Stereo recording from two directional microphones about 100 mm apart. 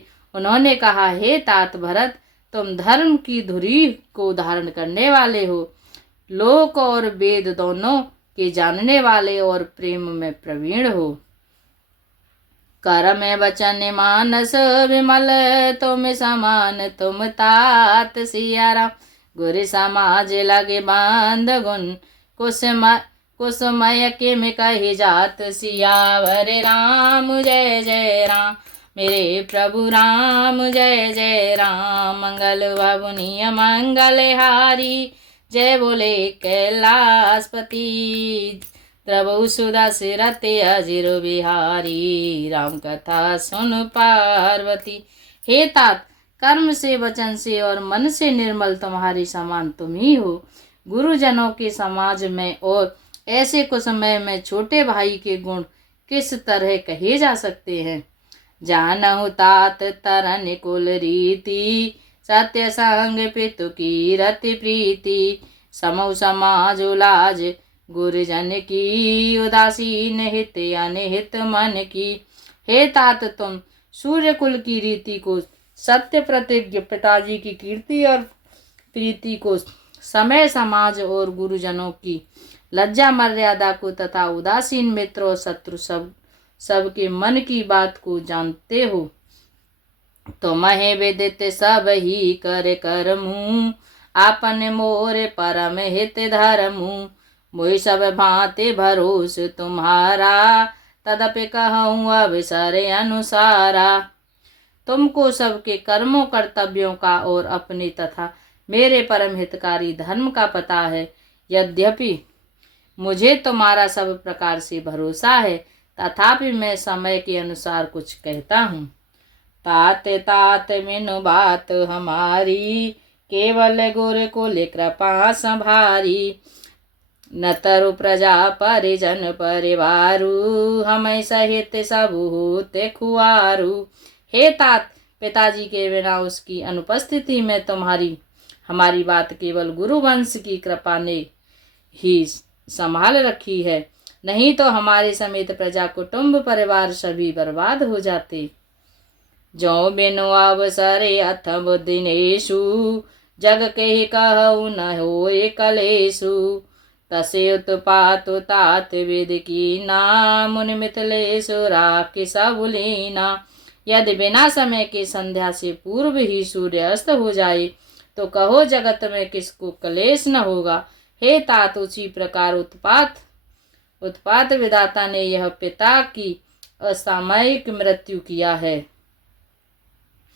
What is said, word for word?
उन्होंने कहा, हे तात भरत, तुम धर्म की धुरी को धारण करने वाले हो, लोक और वेद दोनों के जानने वाले और प्रेम में प्रवीण हो। कर्म वचन मानस विमल तुम समान तुम तात सिया राम। गुरु समाज लगे बांध गुण कुसुम कुसुमय किम कही जात सियावर राम। जय जय राम मेरे प्रभु राम, जय जय राम। मंगल भवनीय मंगलहारी, जय बोले कैलाशपति। द्रवौ सुधा सिरते अजिर बिहारी, राम कथा सुन पार्वती। हे तात, कर्म से वचन से और मन से निर्मल तुम्हारी समान तुम ही हो। गुरुजनों के समाज में और ऐसे कुसुमय में छोटे भाई के गुण किस तरह कहे जा सकते हैं। जानहु तात तरन कुल रीति, सत्य संग पितु की रति प्रीति। समौ समाज लाज गुरुजन की, उदासीन हित अनहित मन की। हे तात, तुम सूर्य कुल की रीति को, सत्य प्रतिज्ञ पिताजी की कीर्ति और प्रीति को, समय समाज और गुरुजनों की लज्जा मर्यादा को तथा उदासीन मित्र और शत्रु सब सबके मन की बात को जानते हो। तुम्हें विदित सब ही कर करमू, आपन मोर परम हित धरमू। मोहि सब भांति भरोस तुम्हारा, तदपि कहूँ अवसर अनुसारा। तुमको सबके कर्मों कर्तव्यों का और अपने तथा मेरे परम हितकारी धर्म का पता है। यद्यपि मुझे तुम्हारा सब प्रकार से भरोसा है, तथापि मैं समय के अनुसार कुछ कहता हूँ। तात तात बिनु बात हमारी, केवल गुरु कुल कृपा संभारी। न तरु प्रजा परिजन परिवारू, हमें सहित सब होते खुआरू। हे तात, पिताजी के बिना उसकी अनुपस्थिति में तुम्हारी हमारी बात केवल गुरुवंश की कृपा ने ही संभाल रखी है, नहीं तो हमारे समेत प्रजा कुटुंब परिवार सभी बर्बाद हो जाते। जो बिनु अवसरे अथम दिनेशु, जग के ही कहु न होए कलेशु। तसे उत्पातु तात वेद की नाम, मुनि मिथिलेशु राखि सब लीना। यदि बिना समय के संध्या से पूर्व ही सूर्य अस्त हो जाए, तो कहो जगत में किसको कलेश न होगा। हे तात, उसी प्रकार उत्पात उत्पात विधाता ने यह पिता की असामयिक मृत्यु किया है।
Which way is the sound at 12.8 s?
40° right (ahead or behind).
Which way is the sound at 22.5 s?
40° right (ahead or behind).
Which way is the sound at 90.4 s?
40° right (ahead or behind).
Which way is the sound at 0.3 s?
35° right (ahead or behind).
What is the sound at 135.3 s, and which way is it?
Speech, 45° right (ahead or behind).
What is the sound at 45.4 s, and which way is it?
Speech, 55° right (ahead or behind).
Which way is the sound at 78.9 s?
40° right (ahead or behind).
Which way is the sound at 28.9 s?
65° right (ahead or behind).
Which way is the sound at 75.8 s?
45° right (ahead or behind).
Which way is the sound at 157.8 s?
45° right (ahead or behind).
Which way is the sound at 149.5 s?
45° right (ahead or behind).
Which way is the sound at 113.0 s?
40° right (ahead or behind).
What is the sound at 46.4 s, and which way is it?
Speech, 35° right (ahead or behind).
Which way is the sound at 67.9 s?
40° right (ahead or behind).